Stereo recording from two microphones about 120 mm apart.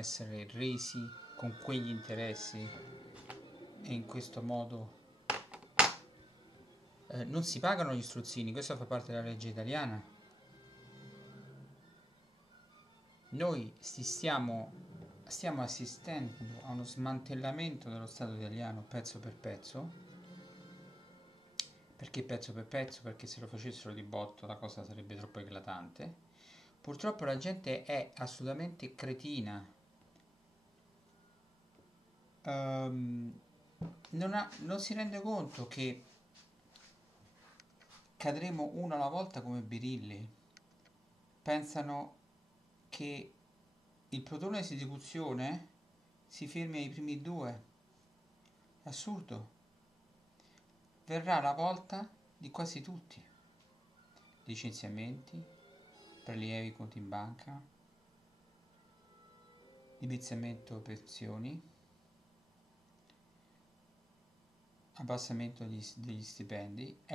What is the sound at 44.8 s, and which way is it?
Speech, centre (ahead or behind).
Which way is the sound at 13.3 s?
5° left (ahead or behind).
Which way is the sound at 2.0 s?
5° left (ahead or behind).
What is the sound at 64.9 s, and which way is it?
Speech, centre (ahead or behind).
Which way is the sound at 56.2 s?
Centre (ahead or behind).